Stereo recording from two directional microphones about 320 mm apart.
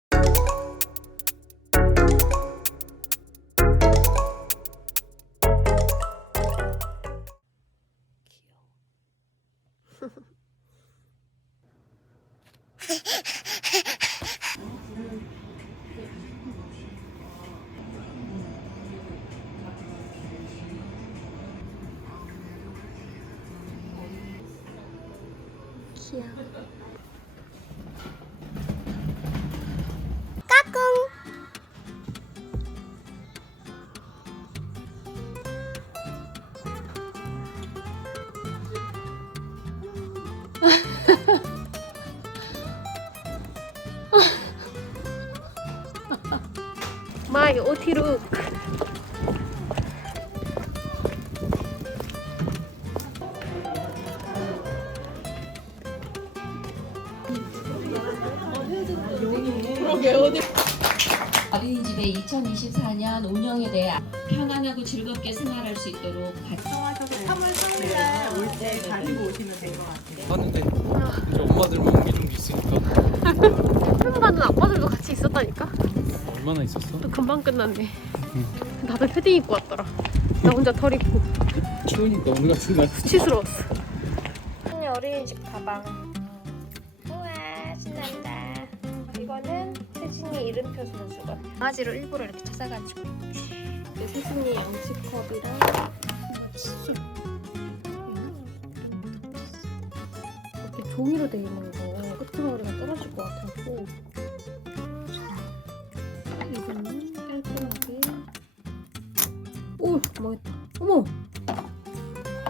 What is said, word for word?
귀여워. 까꿍. My 오티룩. 어린이집의 이천이십사 년 운영에 대해 편안하고 즐겁게 생활할 수 있도록 작성하셔서 삼월 삼일날 올 때 가지고 오시면 될 것 같아요. 하는데 이제 엄마들만 옹기종기 있으니까. 팬반은 아빠들도 같이 있었다니까. 얼마나 있었어? 또 금방 끝났네. 응. 다들 패딩 입고 왔더라. 나 혼자 털 입고. 추우니까 오늘 같은 날 수치스러웠어. 언니 어린이집 가방. 우와 신난다. 이거는 세진이 이름표 손수건. 강아지를 일부러 이렇게 찾아가지고. 세진이 양치컵이랑 칫솔. 이렇게 종이로 돼 있는 거 끄트머리가 떨어질 것 같아서. 이거는 깔끔하게. 오, 망했다. 어머.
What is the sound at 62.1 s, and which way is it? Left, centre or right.
Speech, centre.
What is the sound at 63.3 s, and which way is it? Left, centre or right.
Speech, centre.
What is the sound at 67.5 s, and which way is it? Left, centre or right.
Music, centre.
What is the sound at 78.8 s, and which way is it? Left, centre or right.
Speech, centre.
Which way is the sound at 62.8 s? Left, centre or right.
Left.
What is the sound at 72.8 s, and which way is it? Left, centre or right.
Clip-clop, centre.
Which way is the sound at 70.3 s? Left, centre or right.
Centre.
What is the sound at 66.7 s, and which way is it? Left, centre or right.
Music, centre.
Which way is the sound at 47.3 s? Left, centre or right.
Centre.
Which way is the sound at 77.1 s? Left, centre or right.
Centre.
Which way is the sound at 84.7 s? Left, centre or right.
Centre.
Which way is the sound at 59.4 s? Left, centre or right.
Centre.